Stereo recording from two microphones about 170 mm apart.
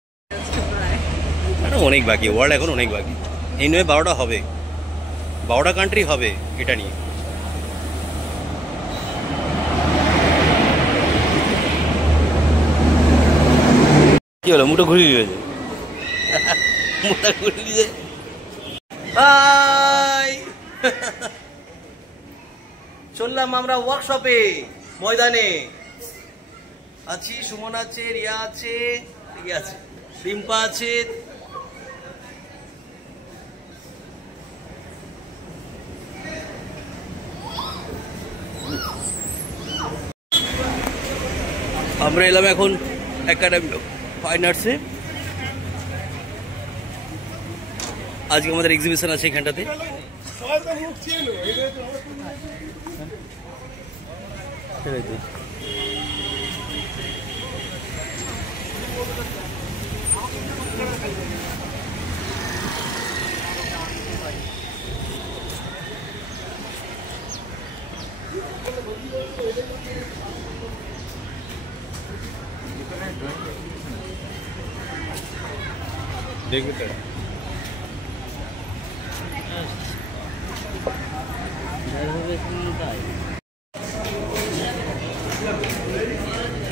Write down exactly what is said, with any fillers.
অনেক বাকি, ওয়ার্ল্ড এখন অনেক বাকি। এই নয় বারোটা হবে, বারোটা কান্ট্রি হবে এটা নিয়ে। কি হলো, মুঠো ঘুরিয়ে দিয়েছে, মুঠা ঘুরিয়ে দিয়েছে। হাই, চললাম আমরা ওয়ার্কশপে, ময়দানে আছি। সুমন আছে, রিয়া আছে, রিয়া আছে, রিম্পা আছে। আমরা এলাম এখন একাডেমি অফ ফাইন আর্টসে। আজকে আমাদের এক্সিবিশন আছে এখানটাতে। দেখবে তো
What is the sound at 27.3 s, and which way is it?
Speech, 10° left (ahead or behind).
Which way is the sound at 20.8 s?
Centre (ahead or behind).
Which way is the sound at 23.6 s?
10° left (ahead or behind).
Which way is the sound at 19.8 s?
Centre (ahead or behind).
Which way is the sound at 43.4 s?
20° left (ahead or behind).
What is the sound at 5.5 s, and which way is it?
Speech, centre (ahead or behind).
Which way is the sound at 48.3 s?
20° left (ahead or behind).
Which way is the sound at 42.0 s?
15° left (ahead or behind).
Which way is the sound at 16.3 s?
10° left (ahead or behind).